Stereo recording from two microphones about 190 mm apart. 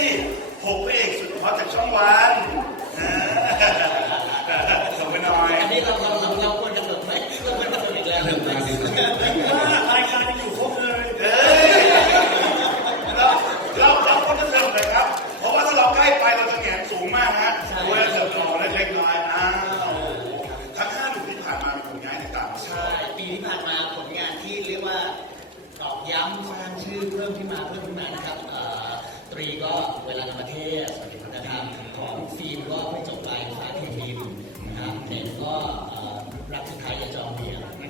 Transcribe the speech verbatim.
หกพระเอกสุดฮอตจากช่องวันส่งไปหน่อยอันนี้เราเราเราควรจะสนไหมเราควรจะสนอีกแล้วว่ารายการอยู่ครบเลยเราเราเราควรจะเสริมเลยครับเพราะว่าถ้าเราใกล้ไปเราจะแหงสูงมากฮะควรจะเสริมต่อเล็กน้อยอ้าวทั้งห้าหนุ่มที่ผ่านมาผลงานต่างๆใช่ปีที่ผ่านมาผลงานที่เรียกว่าตอกย้ำสร้างชื่อเพิ่มขึ้นมาเพิ่มขึ้นมานะครับตรีก็เวลาธรรมเทศนะครับของฟิล์มก็ไม่จบลายฟ้าทีมนะครับเน็ตก็รักสุดท้ายจะจองเบียร์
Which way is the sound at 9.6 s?
65° right (ahead or behind).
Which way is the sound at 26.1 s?
65° right (ahead or behind).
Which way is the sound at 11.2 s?
65° right (ahead or behind).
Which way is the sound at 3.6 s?
65° right (ahead or behind).